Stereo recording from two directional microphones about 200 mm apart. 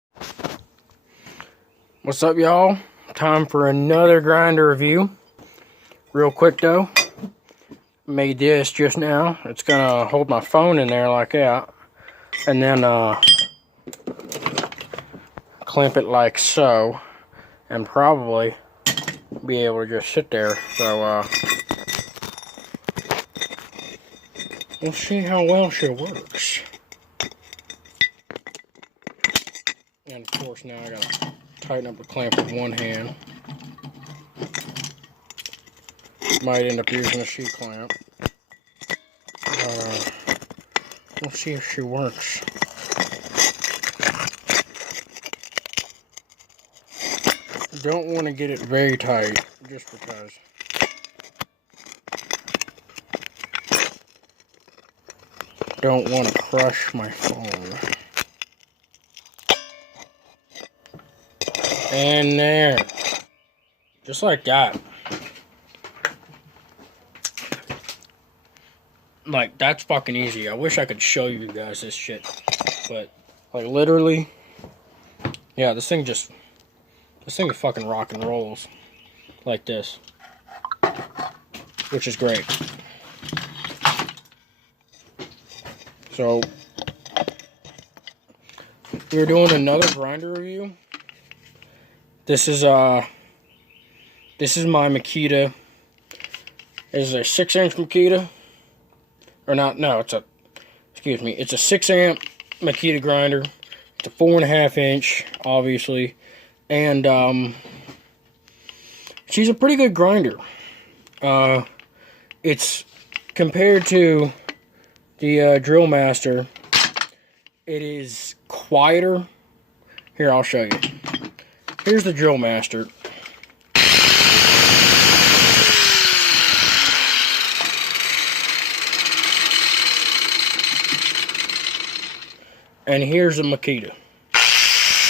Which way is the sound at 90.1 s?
50° right (ahead or behind).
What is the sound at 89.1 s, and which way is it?
Speech, 40° right (ahead or behind).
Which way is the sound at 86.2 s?
30° right (ahead or behind).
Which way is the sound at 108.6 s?
45° right (ahead or behind).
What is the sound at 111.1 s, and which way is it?
Speech, 50° right (ahead or behind).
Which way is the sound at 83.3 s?
5° left (ahead or behind).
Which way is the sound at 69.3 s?
20° right (ahead or behind).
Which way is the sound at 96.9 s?
40° right (ahead or behind).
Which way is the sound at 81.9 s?
40° right (ahead or behind).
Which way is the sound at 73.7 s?
35° right (ahead or behind).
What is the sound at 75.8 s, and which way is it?
Speech, 60° right (ahead or behind).